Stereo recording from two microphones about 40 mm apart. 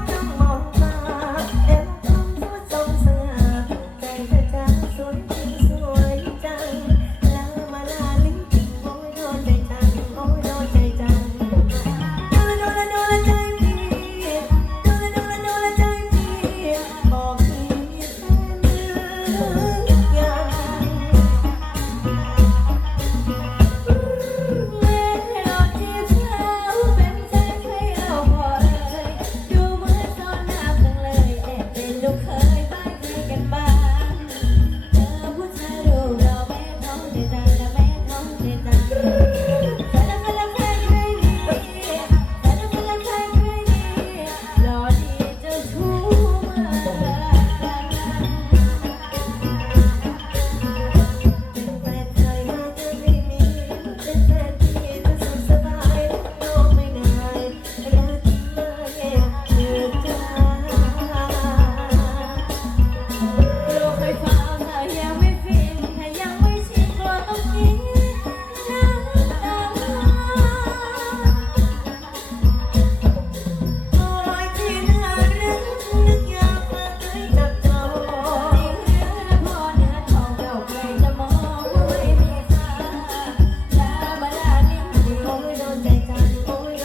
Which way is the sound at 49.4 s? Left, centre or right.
Right.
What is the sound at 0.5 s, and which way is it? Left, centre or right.
Music, left.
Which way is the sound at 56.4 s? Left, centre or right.
Right.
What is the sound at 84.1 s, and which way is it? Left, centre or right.
Music, right.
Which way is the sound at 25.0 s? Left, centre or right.
Right.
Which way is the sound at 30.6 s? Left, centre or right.
Right.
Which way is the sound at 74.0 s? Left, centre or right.
Right.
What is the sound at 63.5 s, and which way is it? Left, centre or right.
Music, right.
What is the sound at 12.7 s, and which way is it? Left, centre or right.
Music, right.